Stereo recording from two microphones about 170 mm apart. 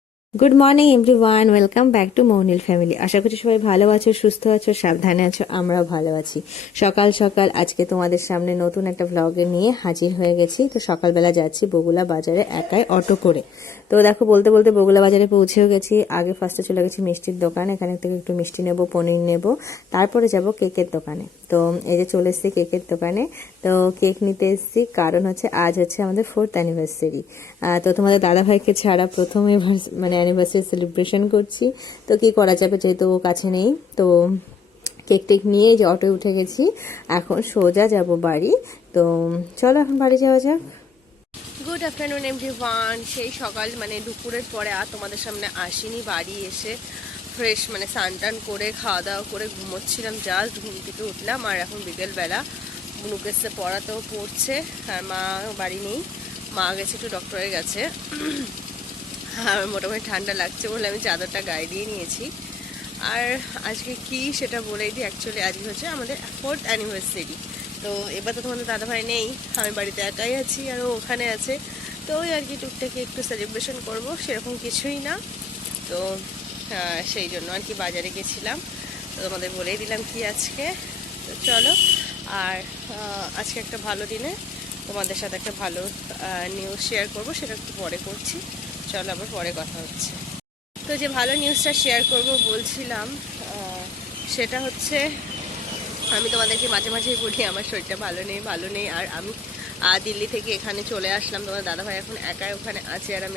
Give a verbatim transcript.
Good morning everyone, welcome back to Mounil family. আশা করি সবাই ভালো আছো, সুস্থ আছো, সাবধানে আছো। আমরাও ভালো আছি। সকাল সকাল আজকে তোমাদের সামনে নতুন একটা ব্লগে নিয়ে হাজির হয়ে গেছি। তো সকালবেলা যাচ্ছি বগুলা বাজারে একাই অটো করে। তো দেখো বলতে বলতে বগুলা বাজারে পৌঁছেও গেছি। আগে ফার্স্টে চলে গেছি মিষ্টির দোকান, এখানে থেকে একটু মিষ্টি নেব, পনির নেব, তারপরে যাব কেকের দোকানে। তো এই যে চলে এসেছি কেকের দোকানে। তো কেক নিতে এসেছি কারণ হচ্ছে আজ হচ্ছে আমাদের ফোর্থ অ্যানিভার্সারি। তো তোমাদের দাদাভাইকে ছাড়া প্রথম এবার মানে অ্যানিভার্সারি সেলিব্রেশন করছি। তো কি করা যাবে, যেহেতু ও কাছে নেই। তো কেক টেক নিয়ে যে অটোয় উঠে গেছি, এখন সোজা যাব বাড়ি। তো চলো এখন বাড়ি যাওয়া যাক। Good afternoon everyone. সেই সকাল মানে দুপুরের পরে আর তোমাদের সামনে আসিনি। বাড়ি এসে ফ্রেশ মানে স্নান টান করে খাওয়া দাওয়া করে ঘুমোচ্ছিলাম, জাস্ট ঘুম থেকে উঠলাম। আর এখন বিকেলবেলা বুনুকে এসে পড়াতেও পড়ছে, আর মা বাড়ি নেই, মা গেছে একটু ডক্টরের কাছে। আর মোটামুটি ঠান্ডা লাগছে বলে আমি চাদরটা গায়ে দিয়ে নিয়েছি। আর আজকে কি সেটা বলেই দিই। অ্যাকচুয়ালি আজকে হচ্ছে আমাদের ফোর্থ অ্যানিভার্সারি। তো এবার তো তোমাদের দাদাভাই নেই, আমি বাড়িতে একাই আছি, আর ও ওখানে আছে। তো ওই আর কি টুকটাকে একটু সেলিব্রেশন করব, সেরকম কিছুই না। তো সেই জন্য আর কি বাজারে গেছিলাম। তো তোমাদের বলেই দিলাম কি আজকে। তো চলো, আর আজকে একটা ভালো দিনে তোমাদের সাথে একটা ভালো নিউজ শেয়ার করব, সেটা একটু পরে করছি। চলো আবার পরে কথা হচ্ছে। তো যে ভালো নিউজটা শেয়ার করব বলছিলাম, সেটা হচ্ছে আমি তোমাদেরকে মাঝে মাঝেই বলি আমার শরীরটা ভালো নেই ভালো নেই আর আমি দিল্লি থেকে এখানে চলে আসলাম। তোমার দাদাভাই এখন একাই ওখানে আছে, আর আমি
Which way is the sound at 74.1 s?
Centre (ahead or behind).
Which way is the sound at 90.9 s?
5° right (ahead or behind).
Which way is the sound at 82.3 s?
5° right (ahead or behind).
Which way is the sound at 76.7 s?
Centre (ahead or behind).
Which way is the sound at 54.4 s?
5° right (ahead or behind).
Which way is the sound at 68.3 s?
Centre (ahead or behind).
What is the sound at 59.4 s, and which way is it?
Speech, centre (ahead or behind).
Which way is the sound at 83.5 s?
5° left (ahead or behind).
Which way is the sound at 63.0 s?
Centre (ahead or behind).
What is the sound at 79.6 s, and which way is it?
Speech, centre (ahead or behind).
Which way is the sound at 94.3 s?
Centre (ahead or behind).